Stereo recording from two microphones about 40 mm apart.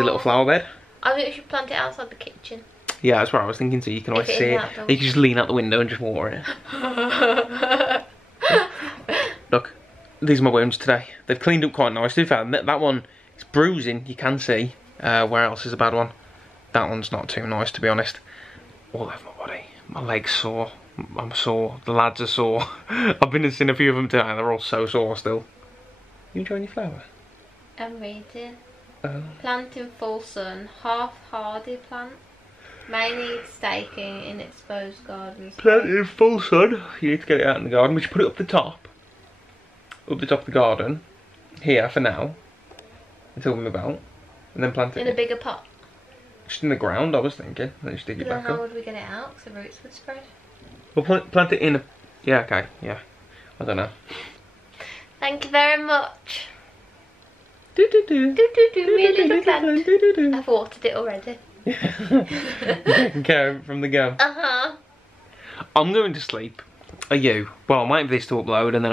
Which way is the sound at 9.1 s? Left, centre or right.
Right.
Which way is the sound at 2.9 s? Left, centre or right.
Left.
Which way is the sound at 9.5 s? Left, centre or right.
Centre.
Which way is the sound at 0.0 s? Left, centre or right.
Centre.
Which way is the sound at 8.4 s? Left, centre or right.
Right.